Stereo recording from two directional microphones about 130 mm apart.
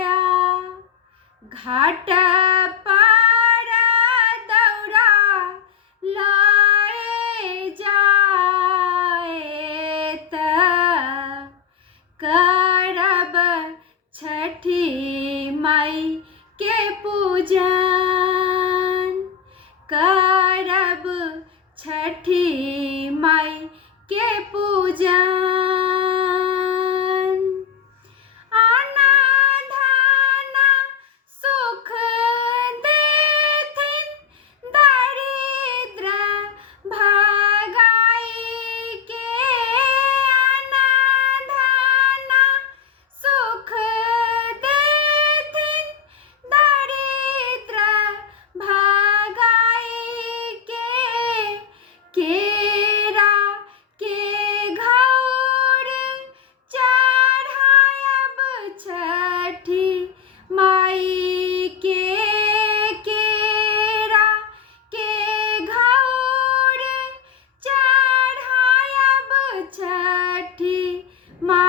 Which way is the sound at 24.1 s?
45° right (ahead or behind).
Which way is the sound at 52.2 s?
40° right (ahead or behind).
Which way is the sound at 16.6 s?
45° right (ahead or behind).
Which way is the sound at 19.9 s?
40° right (ahead or behind).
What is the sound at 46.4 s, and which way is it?
Child singing, 40° right (ahead or behind).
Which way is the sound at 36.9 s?
40° right (ahead or behind).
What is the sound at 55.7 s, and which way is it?
Music, 40° right (ahead or behind).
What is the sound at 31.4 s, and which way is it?
Female singing, 45° right (ahead or behind).